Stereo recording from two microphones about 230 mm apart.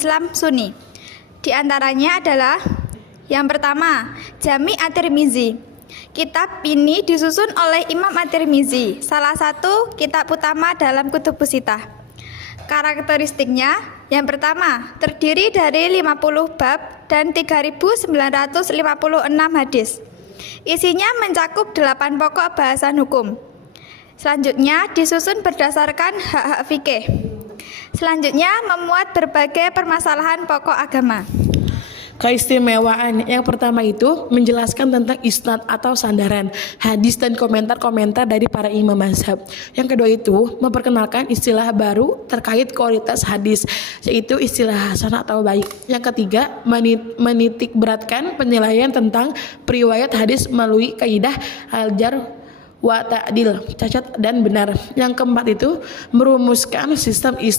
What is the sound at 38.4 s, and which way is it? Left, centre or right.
A woman's voice, left.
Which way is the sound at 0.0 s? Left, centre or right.
Left.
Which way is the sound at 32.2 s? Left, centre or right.
Left.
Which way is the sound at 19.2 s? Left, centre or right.
Left.